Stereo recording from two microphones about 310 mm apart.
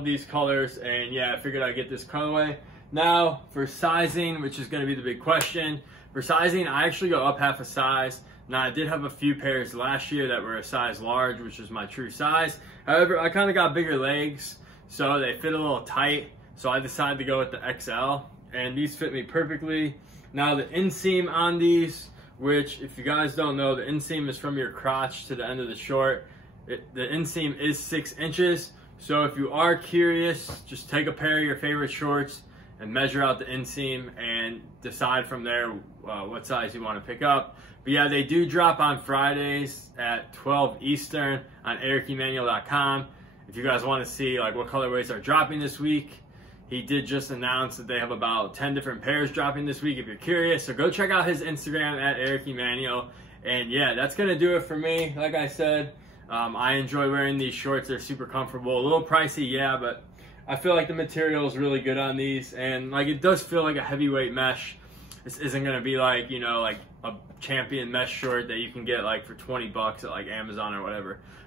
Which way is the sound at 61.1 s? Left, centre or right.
Centre.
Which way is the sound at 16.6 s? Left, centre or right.
Centre.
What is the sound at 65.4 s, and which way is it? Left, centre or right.
Speech, centre.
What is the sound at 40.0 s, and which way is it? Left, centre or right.
Speech, centre.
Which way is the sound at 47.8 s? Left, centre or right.
Centre.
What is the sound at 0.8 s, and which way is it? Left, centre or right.
Speech, centre.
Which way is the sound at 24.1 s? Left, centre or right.
Centre.